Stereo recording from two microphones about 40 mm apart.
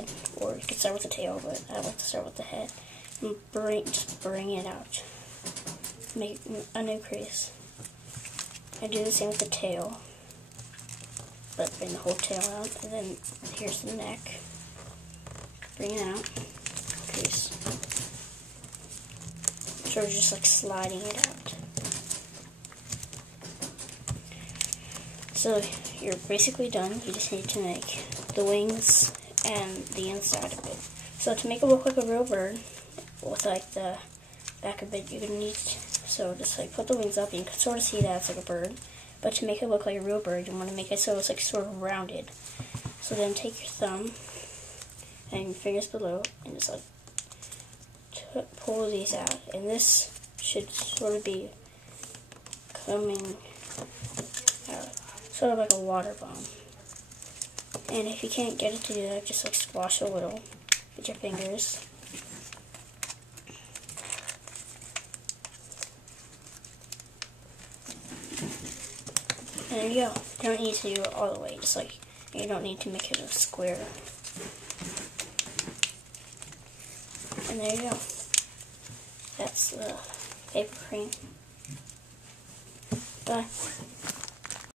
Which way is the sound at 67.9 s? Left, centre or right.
Centre.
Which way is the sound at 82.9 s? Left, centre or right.
Left.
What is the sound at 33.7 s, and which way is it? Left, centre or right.
Speech, left.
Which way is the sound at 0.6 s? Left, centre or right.
Left.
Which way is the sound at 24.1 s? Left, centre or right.
Centre.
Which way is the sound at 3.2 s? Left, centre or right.
Centre.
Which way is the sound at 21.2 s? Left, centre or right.
Left.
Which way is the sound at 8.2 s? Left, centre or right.
Centre.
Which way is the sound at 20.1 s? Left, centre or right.
Left.